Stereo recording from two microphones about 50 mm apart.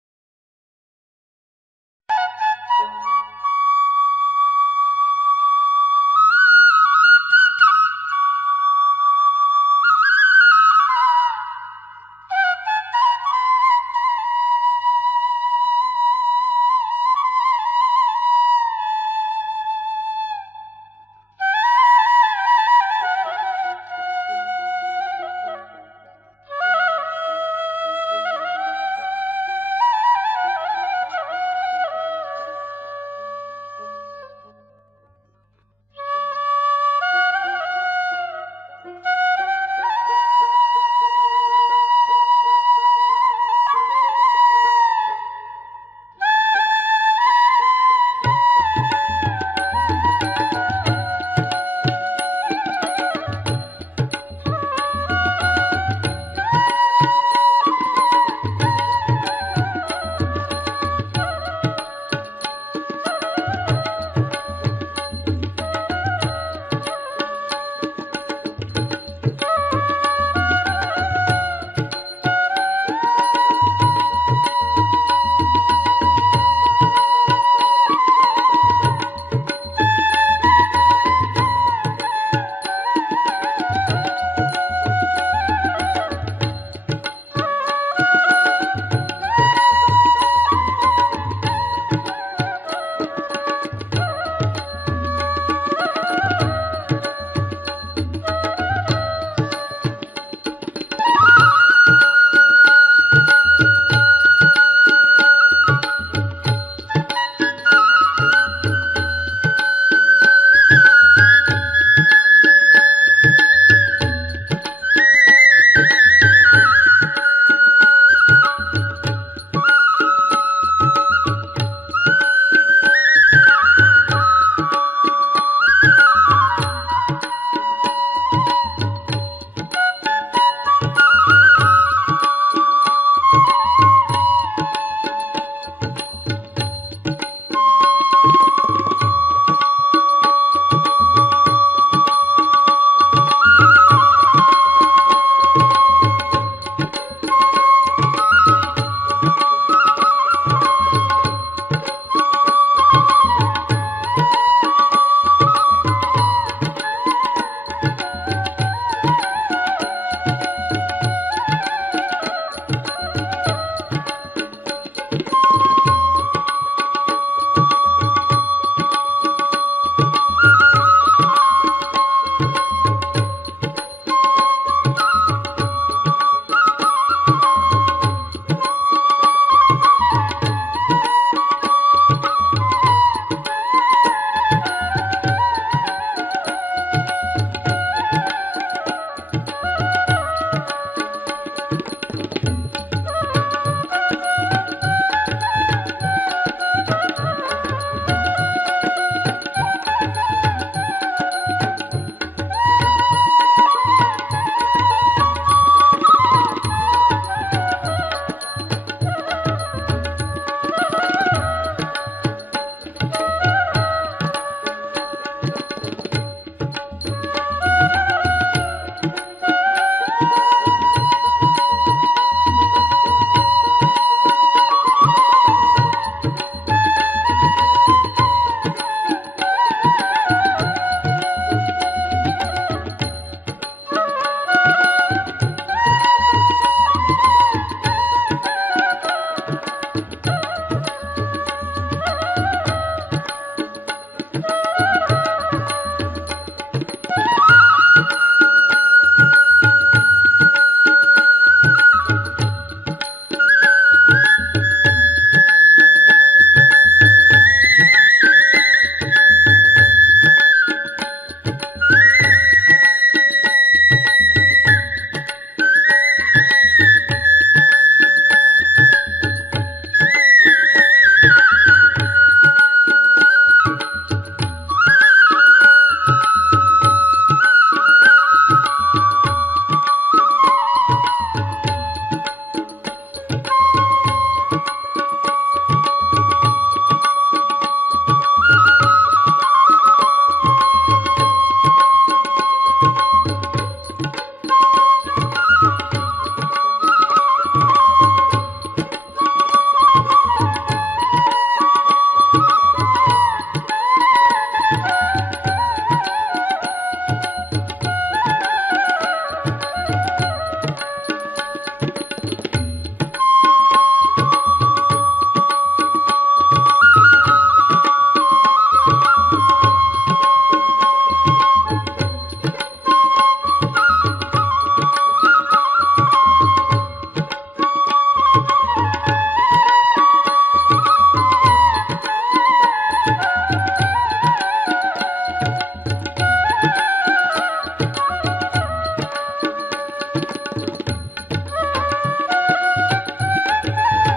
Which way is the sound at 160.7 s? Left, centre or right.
Right.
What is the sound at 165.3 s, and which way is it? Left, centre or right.
Music, right.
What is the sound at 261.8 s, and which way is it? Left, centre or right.
Music, right.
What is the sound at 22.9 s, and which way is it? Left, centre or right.
Music, right.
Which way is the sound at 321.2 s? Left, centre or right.
Right.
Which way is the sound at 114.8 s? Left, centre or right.
Right.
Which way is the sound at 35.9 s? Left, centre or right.
Right.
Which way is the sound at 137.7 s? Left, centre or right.
Right.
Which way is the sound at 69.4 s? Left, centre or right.
Right.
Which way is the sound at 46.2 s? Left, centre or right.
Right.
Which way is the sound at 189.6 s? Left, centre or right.
Right.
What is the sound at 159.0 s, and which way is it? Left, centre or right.
Music, right.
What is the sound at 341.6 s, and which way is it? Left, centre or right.
Music, right.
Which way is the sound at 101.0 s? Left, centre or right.
Right.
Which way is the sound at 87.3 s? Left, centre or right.
Right.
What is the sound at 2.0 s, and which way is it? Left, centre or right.
Music, right.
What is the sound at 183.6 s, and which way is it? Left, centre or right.
Music, right.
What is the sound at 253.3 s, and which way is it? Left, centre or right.
Music, right.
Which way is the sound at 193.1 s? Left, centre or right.
Right.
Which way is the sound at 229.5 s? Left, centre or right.
Right.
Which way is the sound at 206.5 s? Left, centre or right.
Right.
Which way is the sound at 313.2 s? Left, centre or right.
Right.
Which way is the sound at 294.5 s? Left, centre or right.
Right.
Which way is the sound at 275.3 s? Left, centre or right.
Right.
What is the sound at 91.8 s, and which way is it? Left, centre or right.
Music, right.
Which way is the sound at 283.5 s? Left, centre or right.
Right.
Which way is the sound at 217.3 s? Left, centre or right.
Right.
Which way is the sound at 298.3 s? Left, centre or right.
Right.